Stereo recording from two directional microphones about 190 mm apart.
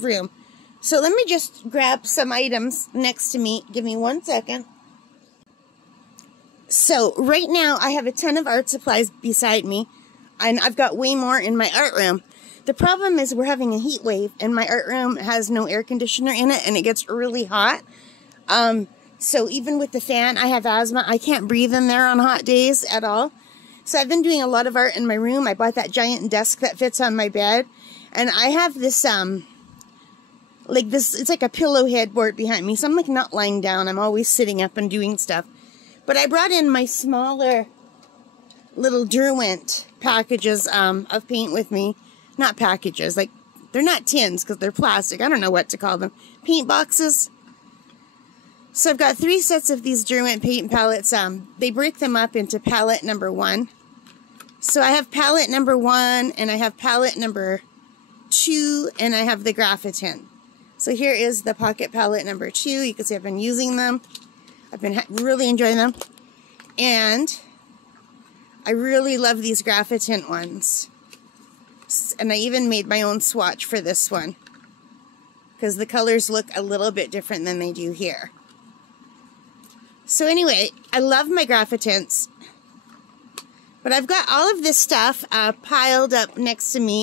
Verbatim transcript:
room. So let me just grab some items next to me. Give me one second. So right now I have a ton of art supplies beside me, and I've got way more in my art room. The problem is we're having a heat wave, and my art room has no air conditioner in it, and it gets really hot. Um, so even with the fan, I have asthma. I can't breathe in there on hot days at all. So I've been doing a lot of art in my room. I bought that giant desk that fits on my bed, and I have this, um, like this, it's like a pillow headboard behind me. So I'm like not lying down. I'm always sitting up and doing stuff. But I brought in my smaller little Derwent packages um, of paint with me. Not packages, like, they're not tins because they're plastic. I don't know what to call them. Paint boxes. So I've got three sets of these Derwent paint palettes. Um, they break them up into palette number one. So I have palette number one, and I have palette number two, and I have the Graphitin. So here is the pocket palette number two. You can see I've been using them. I've been really enjoying them. And I really love these Graphitin ones. And I even made my own swatch for this one, because the colors look a little bit different than they do here. So anyway, I love my Graphitins, but I've got all of this stuff uh, piled up next to me.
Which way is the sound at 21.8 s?
50° left (ahead or behind).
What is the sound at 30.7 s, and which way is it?
Speech, 20° left (ahead or behind).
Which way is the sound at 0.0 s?
30° left (ahead or behind).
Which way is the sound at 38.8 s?
55° left (ahead or behind).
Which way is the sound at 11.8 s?
55° left (ahead or behind).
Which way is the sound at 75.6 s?
35° left (ahead or behind).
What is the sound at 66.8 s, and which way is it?
Speech, 40° left (ahead or behind).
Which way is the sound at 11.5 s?
30° left (ahead or behind).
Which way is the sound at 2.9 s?
30° left (ahead or behind).